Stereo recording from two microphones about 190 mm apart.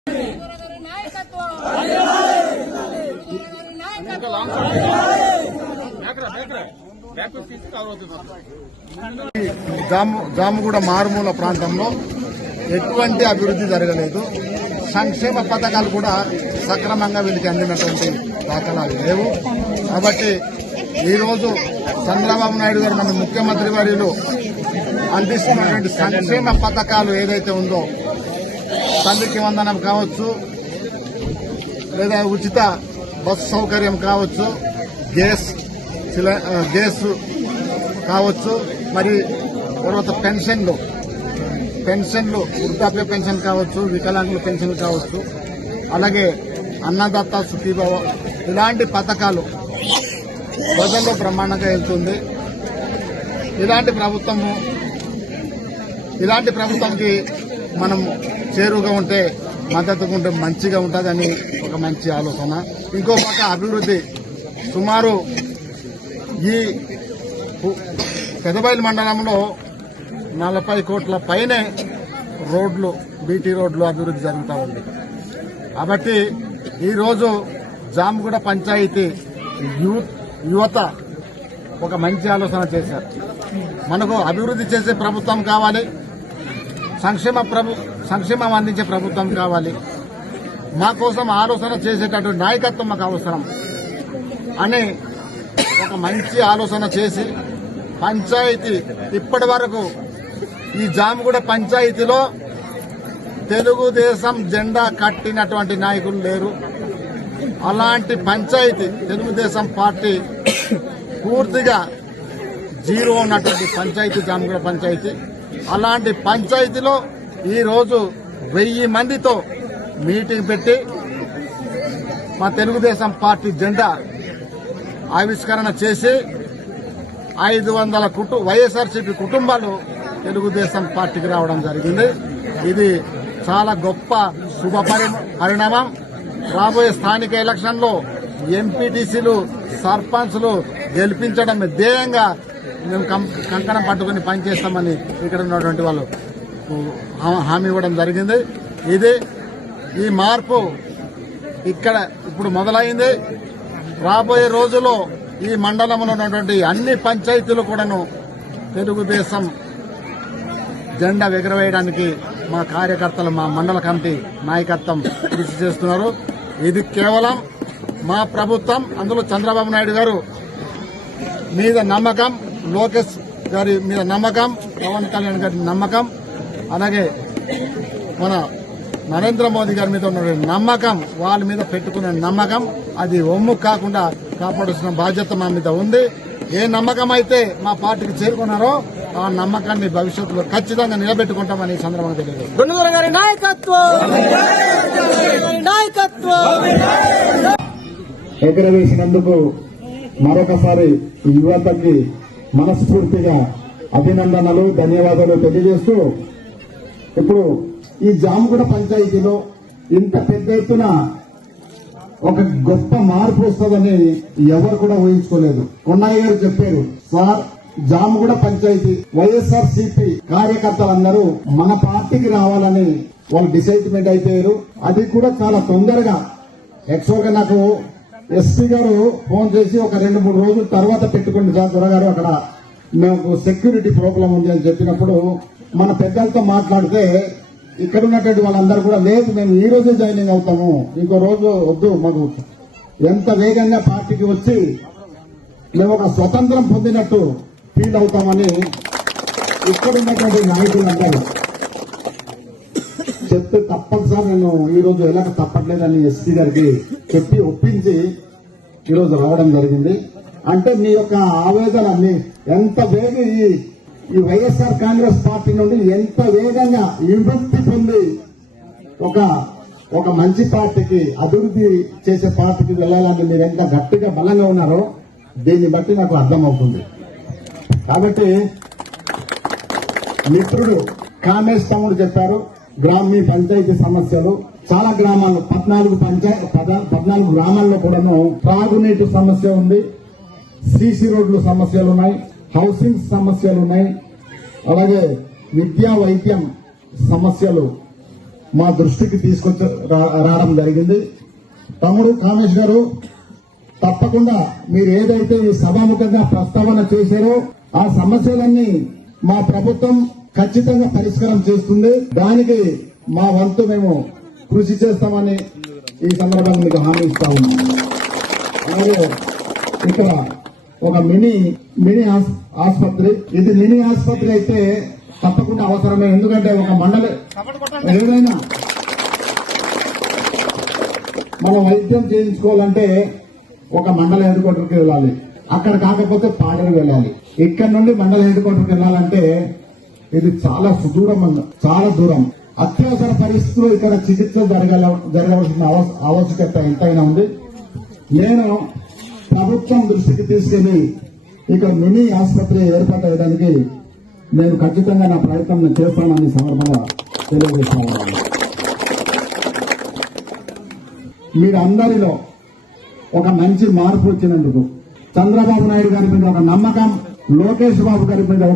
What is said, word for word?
జాముగూడ మారుమూల ప్రాంతంలో ఎటువంటి అభివృద్ధి జరగలేదు. సంక్షేమ పథకాలు కూడా సక్రమంగా వీళ్ళకి అందినటువంటి దాఖలాలు లేవు. కాబట్టి ఈరోజు చంద్రబాబు నాయుడు గారు మన ముఖ్యమంత్రి వర్యులు అందిస్తున్నటువంటి సంక్షేమ పథకాలు ఏదైతే ఉందో, తల్లికి వందనం కావచ్చు, లేదా ఉచిత బస్సు సౌకర్యం కావచ్చు, గ్యాస్ గ్యాస్ కావచ్చు, మరి తర్వాత పెన్షన్లు పెన్షన్లు వృద్ధాప్య పెన్షన్ కావచ్చు, వికలాంగుల పెన్షన్ కావచ్చు, అలాగే అన్నదాత సుఖీభవ ఇలాంటి పథకాలు ప్రజల్లో బ్రహ్మాండంగా వెళ్తుంది. ఇలాంటి ప్రభుత్వము ఇలాంటి ప్రభుత్వంకి మనం చేరువుగా ఉంటే, మద్దతుగా ఉంటే మంచిగా ఉంటుందని ఒక మంచి ఆలోచన. ఇంకో పక్క అభివృద్ధి సుమారు ఈ పెదబయలు మండలంలో నలభై కోట్ల పైనే రోడ్లు బీటీ రోడ్లు అభివృద్ధి జరుగుతూ ఉంది. కాబట్టి ఈరోజు జాముగూడ పంచాయతీ యూత్ యువత ఒక మంచి ఆలోచన చేశారు. మనకు అభివృద్ధి చేసే ప్రభుత్వం కావాలి, సంక్షేమ ప్రభు సంక్షేమం అందించే ప్రభుత్వం కావాలి, మా కోసం ఆలోచన చేసేటటువంటి నాయకత్వం మాకు అవసరం అని ఒక మంచి ఆలోచన చేసి పంచాయతీ ఇప్పటి వరకు ఈ జాముగూడ పంచాయతీలో తెలుగుదేశం జెండా కట్టినటువంటి నాయకులు లేరు. అలాంటి పంచాయతీ తెలుగుదేశం పార్టీ పూర్తిగా జీరో ఉన్నటువంటి పంచాయతీ జాముగూడ పంచాయతీ. అలాంటి పంచాయతీలో ఈరోజు వెయ్యి మందితో మీటింగ్ పెట్టి మా తెలుగుదేశం పార్టీ జెండా ఆవిష్కరణ చేసి ఐదు వందల కుటు వైఎస్ఆర్సీపీ కుటుంబాలు తెలుగుదేశం పార్టీకి రావడం జరిగింది. ఇది చాలా గొప్ప శుభ పరిణామం. రాబోయే స్థానిక ఎలక్షన్లో ఎంపీటీసీలు సర్పంచ్లు గెలిపించడం ధ్యేయంగా మేము కంకణం పట్టుకుని పనిచేస్తామని ఇక్కడ ఉన్నటువంటి వాళ్ళు హామీ ఇవ్వడం జరిగింది. ఇది ఈ మార్పు ఇక్కడ ఇప్పుడు మొదలైంది. రాబోయే రోజుల్లో ఈ మండలంలో ఉన్నటువంటి అన్ని పంచాయతీలు కూడాను తెలుగుదేశం జెండా ఎగురవేయడానికి మా కార్యకర్తలు, మా మండల కమిటీ నాయకత్వం కృషి చేస్తున్నారు. ఇది కేవలం మా ప్రభుత్వం, అందులో చంద్రబాబు నాయుడు గారు మీద నమ్మకం, లోకేష్ గారి మీద నమ్మకం, పవన్ కళ్యాణ్ గారి నమ్మకం, అలాగే మన నరేంద్ర మోదీ గారి మీద ఉన్న నమ్మకం, వాళ్ళ మీద పెట్టుకునే నమ్మకం, అది ఒమ్ము కాకుండా కాపాడుతున్న బాధ్యత మా మీద ఉంది. ఏ నమ్మకం అయితే మా పార్టీకి చేరుకున్నారో ఆ నమ్మకాన్ని భవిష్యత్తులో ఖచ్చితంగా నిలబెట్టుకుంటామని సందర్భంగా తెలియదు. నాయకత్వం నాయకత్వం ఎగరవేసినందుకు మరొకసారి యువతకి మనస్ఫూర్తిగా అభినందనలు, ధన్యవాదాలు తెలియజేస్తూ ఇప్పుడు ఈ జామగుడ పంచాయతీలో ఇంత పెద్ద ఎత్తున ఒక గొప్ప మార్పు వస్తుందని ఎవరు కూడా ఊహించుకోలేదు. కొన్నాయి గారు చెప్పారు, సార్ జామగుడ పంచాయతీ వైఎస్ఆర్ సిపి కార్యకర్తలందరూ మన పార్టీకి రావాలని వాళ్ళు డిసైడ్మెంట్ అయిపోయారు. అది కూడా చాలా తొందరగా. యాక్చువల్ గా నాకు ఎస్పీ గారు ఫోన్ చేసి ఒక రెండు మూడు రోజుల తర్వాత పెట్టుకోండి సార్ దొరగారు, అక్కడ నాకు సెక్యూరిటీ ప్రాబ్లం ఉంది అని చెప్పినప్పుడు మన పెద్దలతో మాట్లాడితే ఇక్కడ ఉన్నటువంటి వాళ్ళందరూ కూడా లేదు, మేము ఈ రోజే జాయినింగ్ అవుతాము, ఇంకో రోజు వద్దు, మాకు ఎంత వేగంగా పార్టీకి వచ్చి మేము ఒక స్వతంత్రం పొందినట్టు ఫీల్ అవుతామని ఇక్కడ ఉన్నటువంటి నాయకులందరూ చెప్తే తప్పనిసరి నేను ఈ రోజు ఎలాగ తప్పట్లేదని ఎస్పీ గారికి చెప్పి ఒప్పించి ఈరోజు రావడం జరిగింది. అంటే మీ యొక్క ఆవేదన ఎంత వేగ ఈ వైఎస్ఆర్ కాంగ్రెస్ పార్టీ నుండి ఎంత వేగంగా విముక్తి పొంది ఒక ఒక మంచి పార్టీకి, అభివృద్ధి చేసే పార్టీకి వెళ్లాలని మీరు ఎంత గట్టిగా బలంగా ఉన్నారో దీన్ని బట్టి నాకు అర్థమవుతుంది. కాబట్టి మిత్రుడు కామేష్ తమ్ముడు చెప్పారు, గ్రామీ పంచాయతీ సమస్యలు చాలా గ్రామాల్లో పద్నాలుగు పంచాయతీ పద్నాలుగు గ్రామాల్లో కూడాను త్రాగునీటి సమస్య ఉంది, సీసీ రోడ్లు సమస్యలు ఉన్నాయి, హౌసింగ్ సమస్యలు ఉన్నాయి, అలాగే విద్యా వైద్యం సమస్యలు మా దృష్టికి తీసుకొచ్చి రావడం జరిగింది. తమ్ముడు కామేష్ గారు తప్పకుండా మీరు ఏదైతే ఈ సభాముఖంగా ప్రస్తావన చేశారో ఆ సమస్యలన్నీ మా ప్రభుత్వం ఖచ్చితంగా పరిష్కారం చేస్తుంది. దానికి మా వంతు మేము కృషి చేస్తామని ఈ సందర్భంగా మీకు హామీ ఇస్తా ఉన్నాం. అలాగే ఇక్కడ ఒక మినీ మినీ ఆసుపత్రి, ఇది మినీ ఆసుపత్రి అయితే తప్పకుండా అవసరమే. ఎందుకంటే ఒక మండలి ఏదైనా మనం వైద్యం చేయించుకోవాలంటే ఒక మండల హెడ్ క్వార్టర్కి వెళ్ళాలి, అక్కడ కాకపోతే పాడేరు వెళ్ళాలి. ఇక్కడ నుండి మండల హెడ్ క్వార్టర్కి వెళ్ళాలంటే ఇది చాలా సుదూరం, చాలా దూరం. అత్యవసర పరిస్థితుల్లో ఇక్కడ చికిత్స జరగాల జరగవలసిన ఆవశ్యకత ఎంతైనా ఉంది. నేను ప్రభుత్వం దృష్టికి తీసుకెళ్లి ఇక్కడ మినీ ఆసుపత్రి ఏర్పాటు చేయడానికి నేను ఖచ్చితంగా నా ప్రయత్నం చేస్తానని సందర్భంగా తెలియజేస్తా ఉన్నాను. మీరందరిలో ఒక మంచి మార్పు వచ్చినందుకు, చంద్రబాబు నాయుడు గారి మీద ఒక నమ్మకం, లోకేష్ బాబు గారి మీద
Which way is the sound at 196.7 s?
10° left (ahead or behind).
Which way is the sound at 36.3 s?
Centre (ahead or behind).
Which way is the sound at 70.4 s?
Centre (ahead or behind).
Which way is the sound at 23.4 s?
Centre (ahead or behind).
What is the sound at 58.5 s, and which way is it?
A man's voice, 5° left (ahead or behind).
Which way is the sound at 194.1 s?
10° left (ahead or behind).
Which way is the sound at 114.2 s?
Centre (ahead or behind).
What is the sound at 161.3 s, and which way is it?
A man's voice, 5° right (ahead or behind).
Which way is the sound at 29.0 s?
Centre (ahead or behind).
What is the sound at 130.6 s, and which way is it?
A man's voice, centre (ahead or behind).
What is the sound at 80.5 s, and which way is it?
A man's voice, 10° right (ahead or behind).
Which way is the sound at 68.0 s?
5° left (ahead or behind).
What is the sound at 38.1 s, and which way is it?
Speech, centre (ahead or behind).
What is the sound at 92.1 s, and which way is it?
A man's voice, 10° right (ahead or behind).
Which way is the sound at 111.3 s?
Centre (ahead or behind).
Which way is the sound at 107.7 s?
Centre (ahead or behind).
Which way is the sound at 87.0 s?
Centre (ahead or behind).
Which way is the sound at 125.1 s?
Centre (ahead or behind).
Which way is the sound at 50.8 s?
Centre (ahead or behind).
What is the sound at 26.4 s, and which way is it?
Speech, 10° left (ahead or behind).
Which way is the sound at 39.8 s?
5° left (ahead or behind).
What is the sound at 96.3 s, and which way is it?
A man's voice, centre (ahead or behind).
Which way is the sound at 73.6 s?
Centre (ahead or behind).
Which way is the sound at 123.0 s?
5° right (ahead or behind).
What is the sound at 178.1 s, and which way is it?
A man's voice, centre (ahead or behind).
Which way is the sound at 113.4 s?
60° left (ahead or behind).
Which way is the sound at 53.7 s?
5° left (ahead or behind).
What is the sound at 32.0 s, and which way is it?
Speech, centre (ahead or behind).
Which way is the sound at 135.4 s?
5° right (ahead or behind).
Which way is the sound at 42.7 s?
10° left (ahead or behind).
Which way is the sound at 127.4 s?
Centre (ahead or behind).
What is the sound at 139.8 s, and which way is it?
A man's voice, 5° right (ahead or behind).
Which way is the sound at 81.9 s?
10° right (ahead or behind).